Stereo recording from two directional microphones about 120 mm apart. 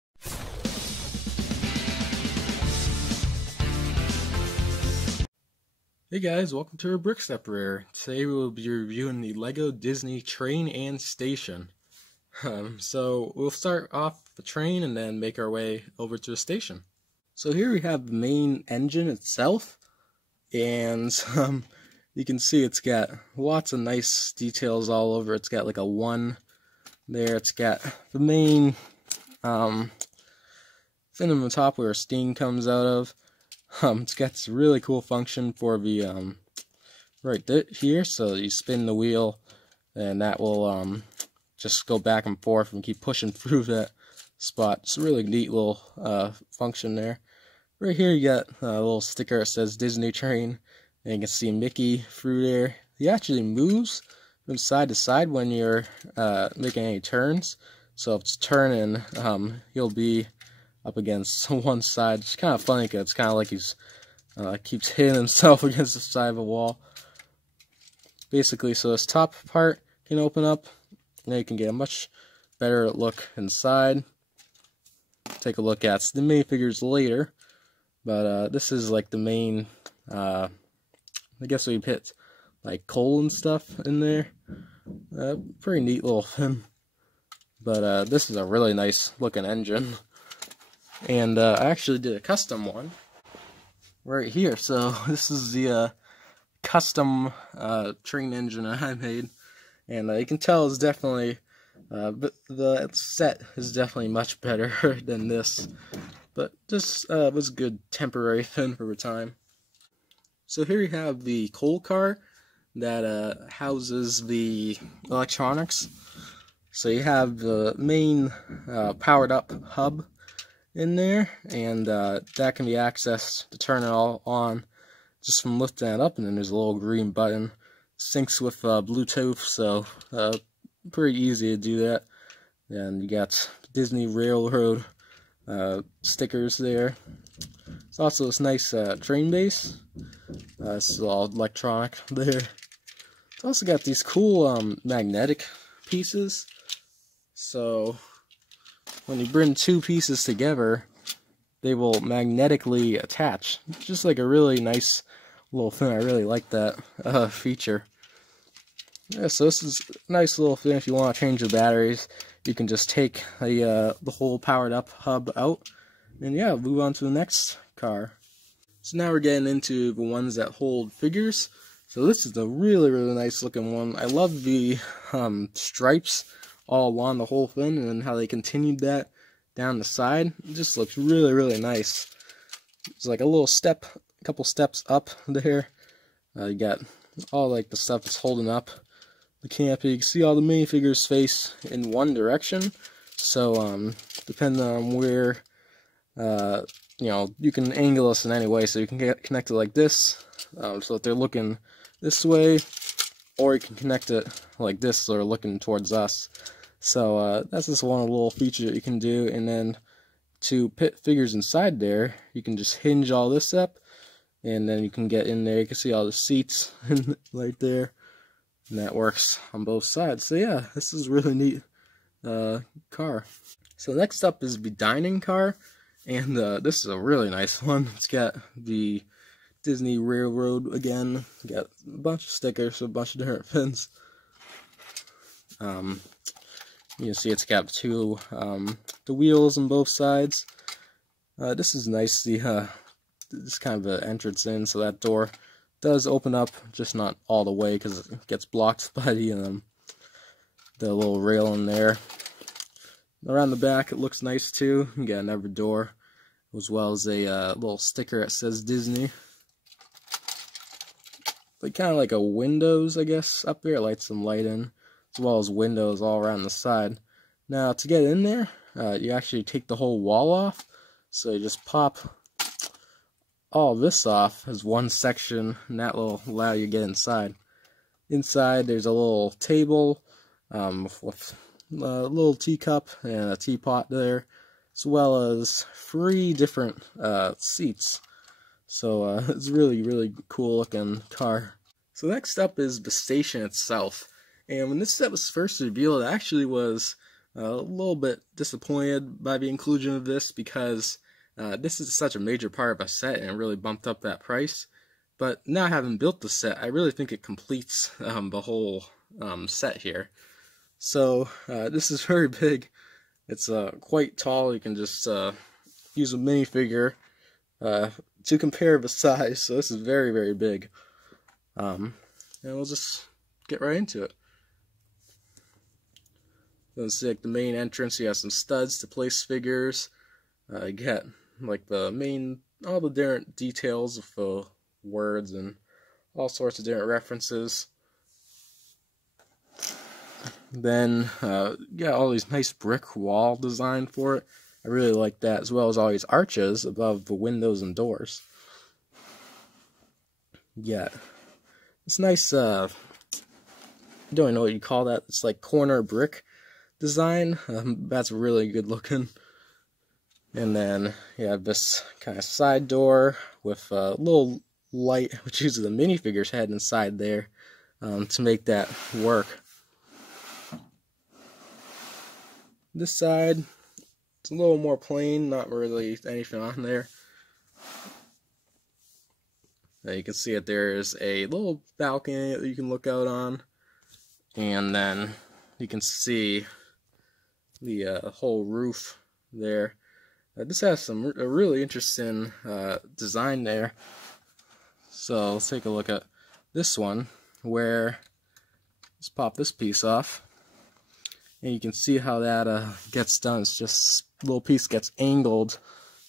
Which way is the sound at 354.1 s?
10° left (ahead or behind).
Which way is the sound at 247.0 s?
35° left (ahead or behind).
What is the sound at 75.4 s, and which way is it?
Speech, 15° left (ahead or behind).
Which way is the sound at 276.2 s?
25° left (ahead or behind).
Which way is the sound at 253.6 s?
15° left (ahead or behind).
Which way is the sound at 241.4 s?
15° left (ahead or behind).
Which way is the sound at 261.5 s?
20° left (ahead or behind).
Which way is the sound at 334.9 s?
5° right (ahead or behind).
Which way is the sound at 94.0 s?
15° left (ahead or behind).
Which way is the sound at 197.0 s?
10° left (ahead or behind).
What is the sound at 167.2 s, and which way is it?
Speech, 30° left (ahead or behind).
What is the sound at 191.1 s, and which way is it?
Speech, 10° left (ahead or behind).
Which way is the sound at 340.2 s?
5° left (ahead or behind).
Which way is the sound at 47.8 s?
Centre (ahead or behind).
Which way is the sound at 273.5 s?
20° left (ahead or behind).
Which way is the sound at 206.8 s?
15° left (ahead or behind).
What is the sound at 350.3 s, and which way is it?
Speech, 15° left (ahead or behind).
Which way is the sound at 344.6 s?
15° left (ahead or behind).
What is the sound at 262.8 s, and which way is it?
Speech, 20° left (ahead or behind).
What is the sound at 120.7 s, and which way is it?
Speech, 5° left (ahead or behind).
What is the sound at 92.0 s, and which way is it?
Speech, 10° right (ahead or behind).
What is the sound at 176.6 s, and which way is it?
Speech, 10° left (ahead or behind).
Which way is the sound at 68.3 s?
10° left (ahead or behind).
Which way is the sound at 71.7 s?
5° left (ahead or behind).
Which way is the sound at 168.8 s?
Centre (ahead or behind).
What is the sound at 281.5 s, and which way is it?
Speech, 30° left (ahead or behind).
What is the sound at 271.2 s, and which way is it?
Speech, 25° left (ahead or behind).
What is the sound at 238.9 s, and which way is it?
Speech, 5° left (ahead or behind).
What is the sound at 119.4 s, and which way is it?
Computer keyboard, 10° left (ahead or behind).